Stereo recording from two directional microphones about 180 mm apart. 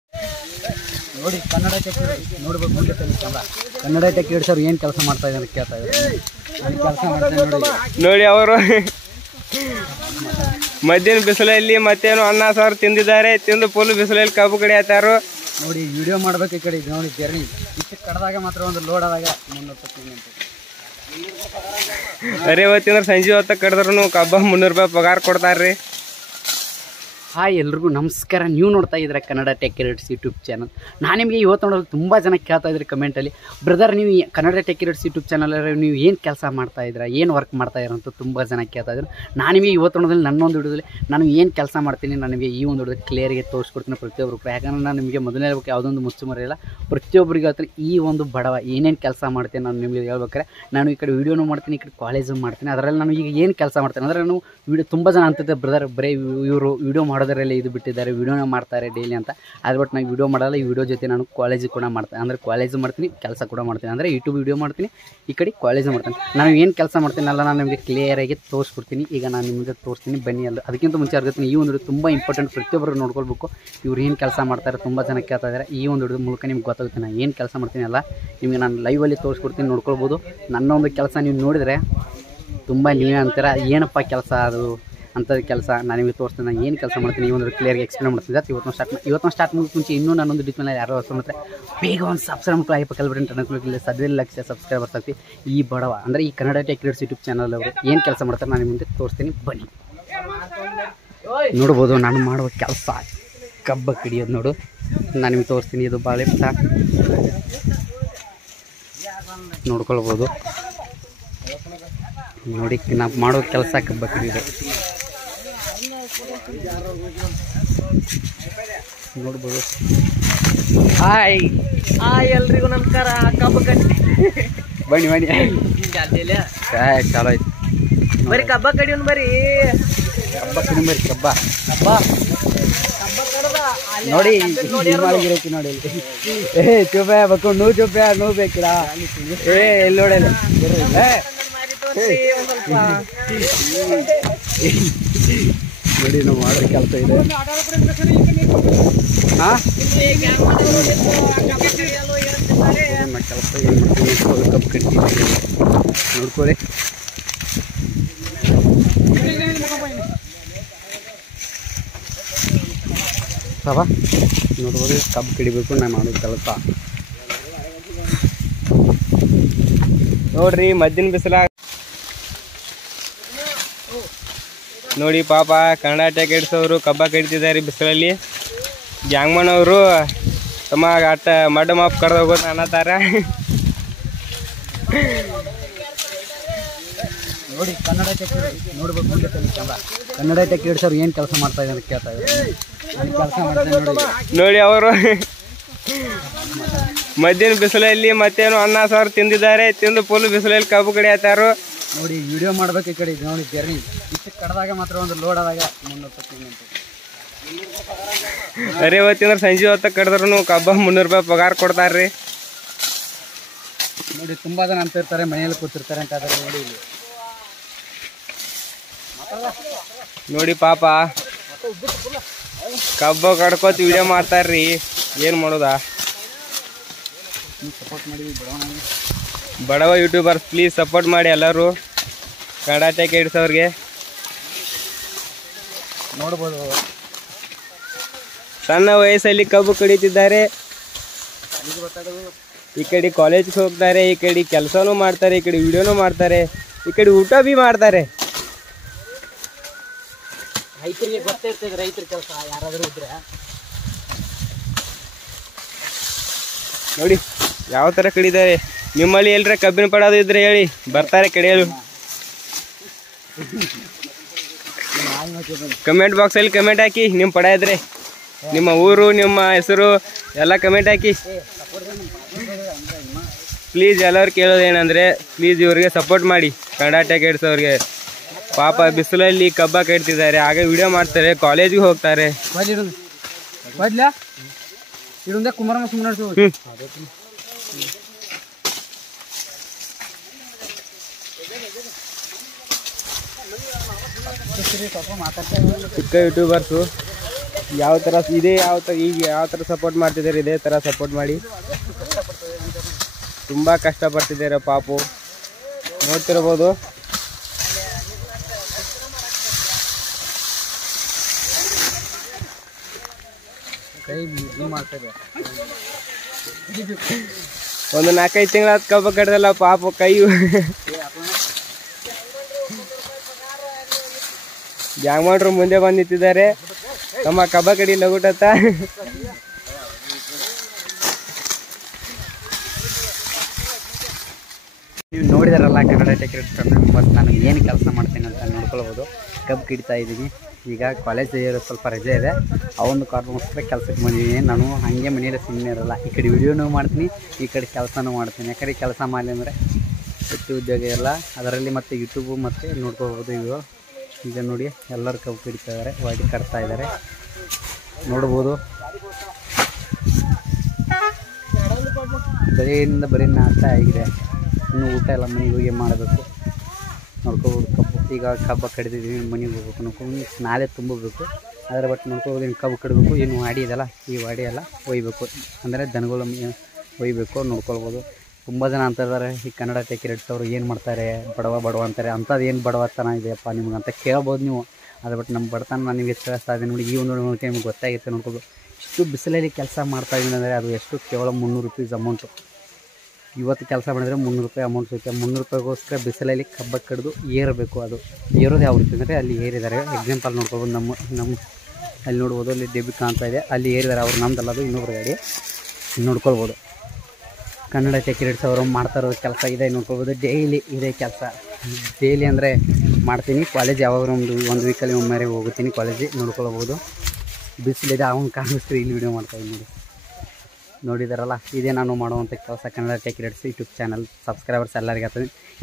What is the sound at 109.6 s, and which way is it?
Speech, centre (ahead or behind).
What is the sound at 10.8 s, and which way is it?
Speech, centre (ahead or behind).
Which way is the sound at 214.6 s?
45° right (ahead or behind).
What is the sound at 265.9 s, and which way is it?
Speech, 5° right (ahead or behind).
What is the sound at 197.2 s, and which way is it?
Speech, centre (ahead or behind).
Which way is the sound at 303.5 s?
5° right (ahead or behind).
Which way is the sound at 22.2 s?
10° right (ahead or behind).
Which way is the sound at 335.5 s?
10° right (ahead or behind).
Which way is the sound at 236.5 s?
15° right (ahead or behind).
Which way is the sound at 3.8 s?
25° right (ahead or behind).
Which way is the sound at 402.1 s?
5° left (ahead or behind).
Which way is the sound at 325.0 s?
Centre (ahead or behind).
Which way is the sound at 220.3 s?
Centre (ahead or behind).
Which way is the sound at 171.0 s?
40° right (ahead or behind).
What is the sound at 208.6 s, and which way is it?
Speech, 10° right (ahead or behind).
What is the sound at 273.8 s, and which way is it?
Speech, 5° right (ahead or behind).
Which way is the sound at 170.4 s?
20° right (ahead or behind).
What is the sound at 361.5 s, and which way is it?
Music, 35° left (ahead or behind).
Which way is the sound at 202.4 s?
30° right (ahead or behind).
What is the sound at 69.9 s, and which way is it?
Speech, centre (ahead or behind).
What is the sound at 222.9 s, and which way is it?
Speech, centre (ahead or behind).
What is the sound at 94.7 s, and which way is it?
Speech, 5° right (ahead or behind).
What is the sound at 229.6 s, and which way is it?
Speech, 5° left (ahead or behind).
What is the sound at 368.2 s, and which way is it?
Speech, 5° right (ahead or behind).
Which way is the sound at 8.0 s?
Centre (ahead or behind).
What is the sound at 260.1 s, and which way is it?
Speech, 5° right (ahead or behind).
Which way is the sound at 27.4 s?
5° right (ahead or behind).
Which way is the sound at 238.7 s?
10° left (ahead or behind).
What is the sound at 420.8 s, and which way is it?
Speech, centre (ahead or behind).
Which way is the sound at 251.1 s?
5° left (ahead or behind).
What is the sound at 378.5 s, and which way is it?
Speech, 5° right (ahead or behind).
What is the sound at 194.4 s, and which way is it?
Speech, centre (ahead or behind).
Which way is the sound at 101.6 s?
5° left (ahead or behind).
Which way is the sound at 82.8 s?
Centre (ahead or behind).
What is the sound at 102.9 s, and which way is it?
Speech, 5° right (ahead or behind).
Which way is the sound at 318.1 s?
5° right (ahead or behind).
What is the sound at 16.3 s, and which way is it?
Speech, 30° right (ahead or behind).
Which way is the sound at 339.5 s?
5° right (ahead or behind).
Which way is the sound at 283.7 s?
35° right (ahead or behind).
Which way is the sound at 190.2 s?
25° right (ahead or behind).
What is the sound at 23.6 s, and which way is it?
Speech, 5° right (ahead or behind).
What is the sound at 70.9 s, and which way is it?
Speech, centre (ahead or behind).